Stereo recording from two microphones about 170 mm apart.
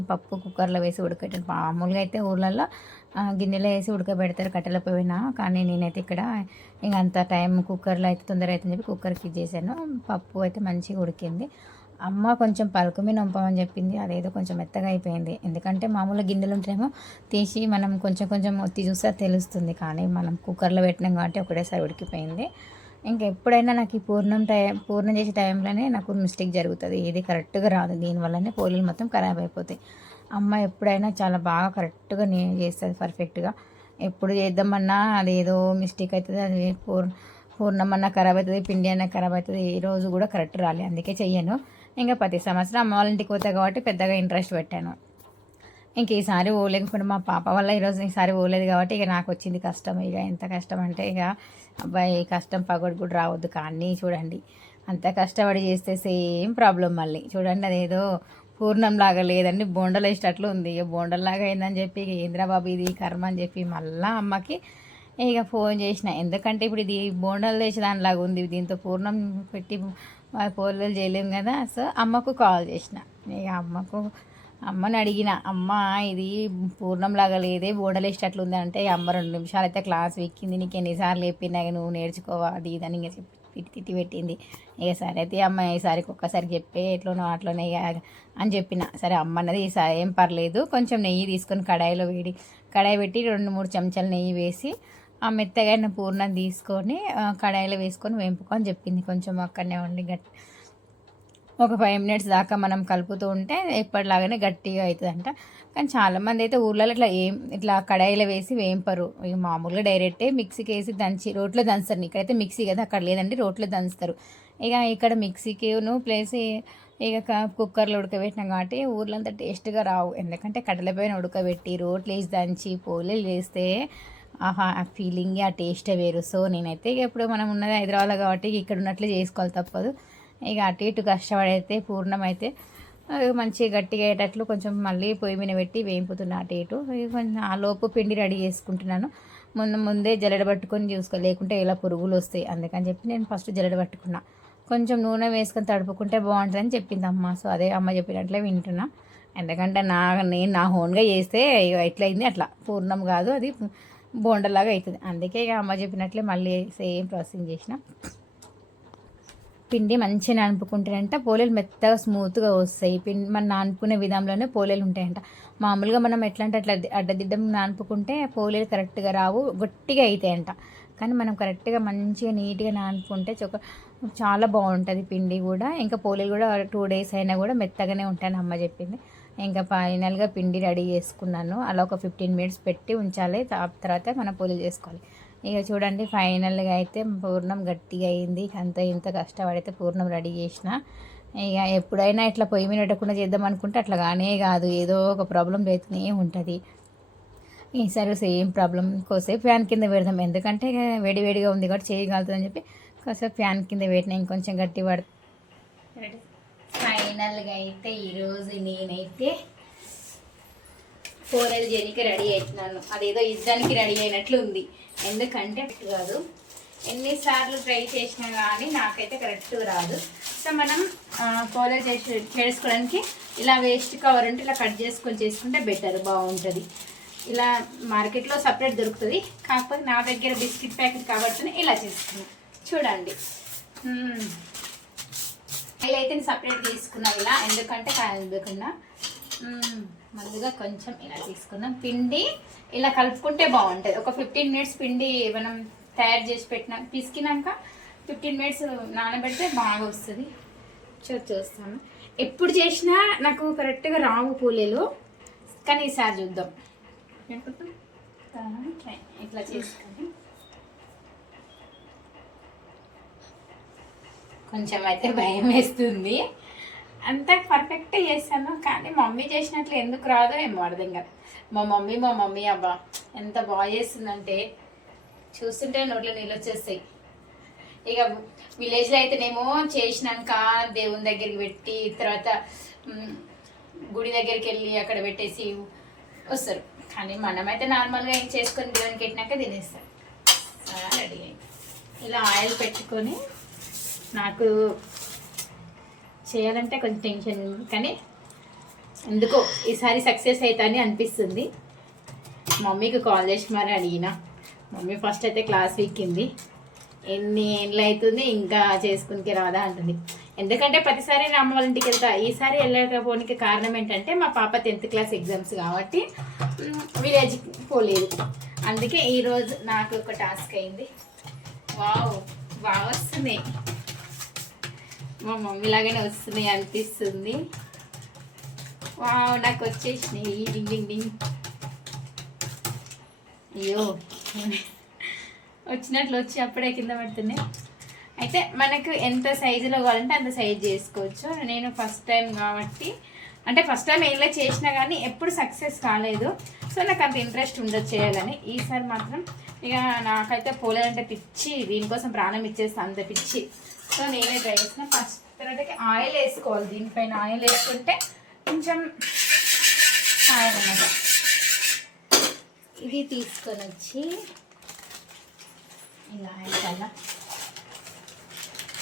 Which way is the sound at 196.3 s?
10° left (ahead or behind).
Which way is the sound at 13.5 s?
10° left (ahead or behind).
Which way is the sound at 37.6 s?
10° left (ahead or behind).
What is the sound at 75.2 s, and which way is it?
A woman's voice, 5° right (ahead or behind).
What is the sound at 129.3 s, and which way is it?
A woman's voice, 15° right (ahead or behind).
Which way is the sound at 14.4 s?
15° right (ahead or behind).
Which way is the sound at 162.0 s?
15° right (ahead or behind).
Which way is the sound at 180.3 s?
5° left (ahead or behind).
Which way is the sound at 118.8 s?
15° right (ahead or behind).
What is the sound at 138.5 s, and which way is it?
A woman's voice, 5° right (ahead or behind).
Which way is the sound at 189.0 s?
15° right (ahead or behind).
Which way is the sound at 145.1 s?
5° left (ahead or behind).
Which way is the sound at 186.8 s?
10° left (ahead or behind).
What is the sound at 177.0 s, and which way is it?
A woman's voice, 10° left (ahead or behind).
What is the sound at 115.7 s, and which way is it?
Speech, centre (ahead or behind).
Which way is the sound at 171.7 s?
10° right (ahead or behind).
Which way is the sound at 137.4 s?
10° right (ahead or behind).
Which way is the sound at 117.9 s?
10° right (ahead or behind).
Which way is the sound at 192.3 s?
15° right (ahead or behind).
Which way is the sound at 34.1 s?
10° right (ahead or behind).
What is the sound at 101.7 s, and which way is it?
A woman's voice, 5° left (ahead or behind).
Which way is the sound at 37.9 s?
10° right (ahead or behind).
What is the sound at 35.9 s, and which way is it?
A woman's voice, 10° left (ahead or behind).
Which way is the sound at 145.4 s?
15° right (ahead or behind).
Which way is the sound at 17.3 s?
15° right (ahead or behind).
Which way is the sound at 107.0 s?
Centre (ahead or behind).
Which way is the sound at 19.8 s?
10° right (ahead or behind).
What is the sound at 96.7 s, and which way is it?
A woman's voice, centre (ahead or behind).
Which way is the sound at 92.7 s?
10° right (ahead or behind).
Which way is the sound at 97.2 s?
10° right (ahead or behind).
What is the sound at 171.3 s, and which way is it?
A woman's voice, 10° left (ahead or behind).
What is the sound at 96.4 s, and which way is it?
Speech, 10° right (ahead or behind).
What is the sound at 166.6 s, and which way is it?
A woman's voice, 10° left (ahead or behind).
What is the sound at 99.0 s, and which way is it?
Speech, 15° right (ahead or behind).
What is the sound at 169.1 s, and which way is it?
A woman's voice, 15° right (ahead or behind).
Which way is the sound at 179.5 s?
10° right (ahead or behind).